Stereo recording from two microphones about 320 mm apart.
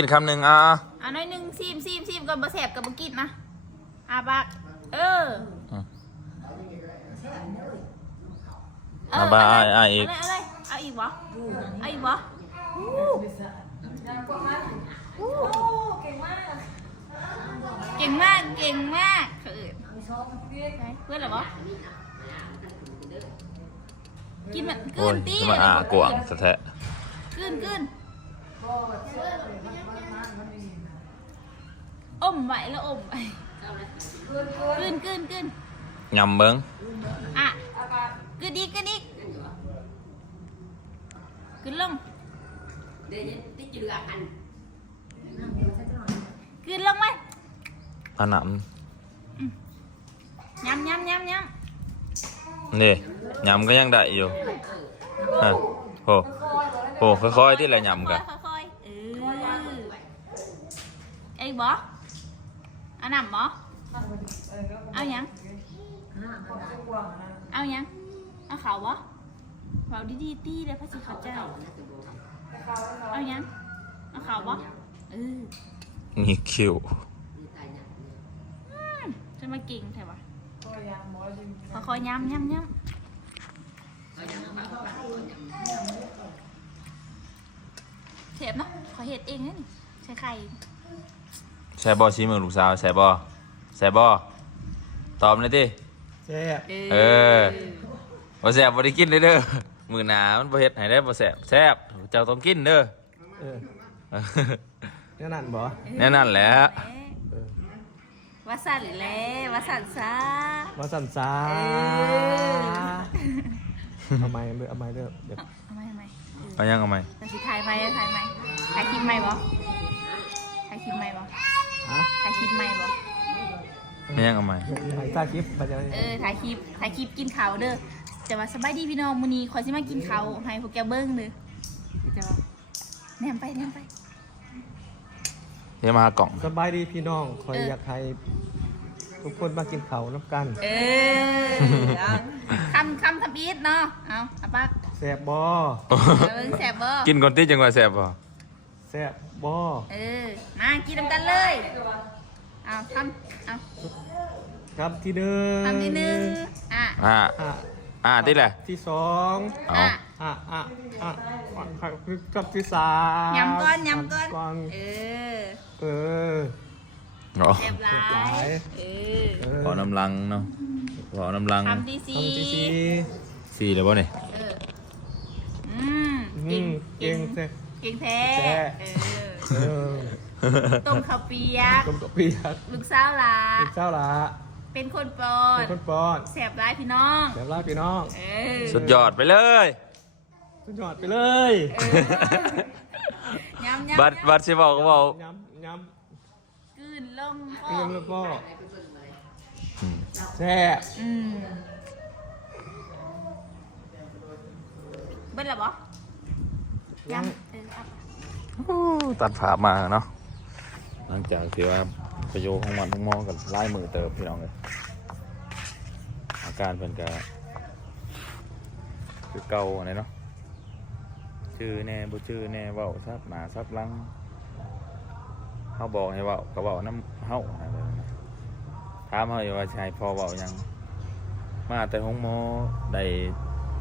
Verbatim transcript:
กินคำหนึ่งอ่ะอ่ะน้อยหนึ่งซีมซีมซีมก่อนบะแสบกับบะกินนะอาบักเอออาบักอ่ะอีกอะไรเอาอีกวะเอาอีกวะเก่งมากเก่งมากเขินเพื่อนหรอวะกินมันกลืนตีมาอ่ากวางสะแทะกลืนกลืนอมไหวแล้วอมไปกลืนกลืนกลืนยำเบิ้งอ่ะกลืนอีกกลืนอีกกลืนลงกลืนลงไหมอันหนำยำยำยำยำนี่ยำก็ยังได้อยู่ฮะโอ้โหค่อยๆที่ไรยำกันค่อยๆเออไอ้บออันหนำบอเอายังเอายังเอาเขาบอเราดีๆตีเลยพระสิเขาเจ้าเอายังเอาเขาบอเออนี่คิวจะมากินใช่ปะคอยยำยำยำเชฟเนาะขอเห็ดเองนี่ใช้ไข่แซ่บบ่ชิมลูกสาวแซ่บบ่แซ่บบ่ตอบเลยดิแซ่บเออบ่แซ่บบ่ได้กินเลยเด้อมือหนามันบ่เฮ็ดให้ได้บ่แซ่บแซ่บเจ้าต้องกินเด้อเออแน่นั่นบ่แน่นั่นแหละว่าสั่นแล้วว่าสั่นซาว่าสั่นซาเอาไม้เด้อเอาไม้เด้อเดี๋ยวเอาไม้เอาไม้เอายังเอาไม้แต่สิถ่ายไม้ถ่ายไม้ถ่ายคลิปไม้บ่ถ่ายคลิปไม้บ่ฮะถ่ายคลิปไม้บ่เอายังเอาไม้ถ่ายคลิปเออถ่ายคลิปถ่ายคลิปกินข้าวเด้อจะว่าสบายดีพี่น้องมื้อนี้ขอสิมากินข้าวให้พวกแกเบิ่งเด้อจะว่าแนมไปแนมไปเดี๋ยวมากล่องสบายดีพี่น้องคอยอยากให้ทุกคนมากินข้าวน้ำกันเออคำคำทำอีทเนาะเอาอาปักแสบบอแสบบอกินก่อนที่จังหวะแสบบอแสบบอเออมากินน้ำกันเลยเอาคำเอาคำที่หนึ่งคำที่หนึ่งอ่ะอ่ะอ่ะที่ไหนที่สองอ่ะอ่ะอ่ะอ่ะกับที่สามยำก้อนยำก้อนเออเออเจ็บร้ายเออขอน้ำลังเนาะขอน้ำลังทำที่สี่สี่เลยป่ะเนี่ยเอออืมเก่งเก่งแท้เก่งแท้เออต้มข้าวเปียกต้มข้าวเปียกลูกสาวละลูกสาวละเป็นคนปอนเป็นคนปอนแสบร้ายพี่น้องแสบร้ายพี่น้องสุดยอดไปเลยสุดยอดไปเลยย้ำย้ำบัดบัดสิบอกก็บอกย้ำย้ำกลืนลงก็กลืนลงก็แซ่บเบิ้ลหรอบ๊ย้ำตัดผ่ามาเนาะหลังจากที่ว่าประโยชน์ของมันทั้งหม้อกับไล่มือเติบพี่น้องเลยอาการเป็นกะคือเกาอะไรเนาะชื่อแน่บุชื่อแน่เว้าซับหนาซับลังเขาบอกให้เว้าก็เว้าน้ำเฮ้าอะไรนะถามเขาอยู่ว่าชายพอเว้ายังมาแต่ห้องหมอได้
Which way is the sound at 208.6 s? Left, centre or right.
Centre.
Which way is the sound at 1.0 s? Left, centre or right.
Centre.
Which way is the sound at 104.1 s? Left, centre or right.
Left.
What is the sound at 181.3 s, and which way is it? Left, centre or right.
Mantra, centre.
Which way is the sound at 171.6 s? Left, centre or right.
Centre.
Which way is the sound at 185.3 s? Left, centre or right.
Centre.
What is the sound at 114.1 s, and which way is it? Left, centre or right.
A man's voice, left.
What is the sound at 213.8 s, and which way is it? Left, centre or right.
Speech, centre.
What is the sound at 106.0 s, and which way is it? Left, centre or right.
Speech, left.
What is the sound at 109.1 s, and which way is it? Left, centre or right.
Speech, centre.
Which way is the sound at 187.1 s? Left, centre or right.
Centre.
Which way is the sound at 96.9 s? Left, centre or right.
Centre.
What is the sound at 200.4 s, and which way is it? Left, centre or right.
Speech, centre.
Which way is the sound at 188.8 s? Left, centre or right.
Left.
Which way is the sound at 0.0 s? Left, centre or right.
Centre.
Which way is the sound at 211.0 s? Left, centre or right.
Right.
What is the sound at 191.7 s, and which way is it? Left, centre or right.
A woman's voice, left.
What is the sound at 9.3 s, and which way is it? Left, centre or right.
Speech, left.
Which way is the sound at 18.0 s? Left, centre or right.
Centre.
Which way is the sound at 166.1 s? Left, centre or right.
Centre.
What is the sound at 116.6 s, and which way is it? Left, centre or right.
Speech, left.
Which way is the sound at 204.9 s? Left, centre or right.
Centre.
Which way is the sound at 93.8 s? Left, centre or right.
Centre.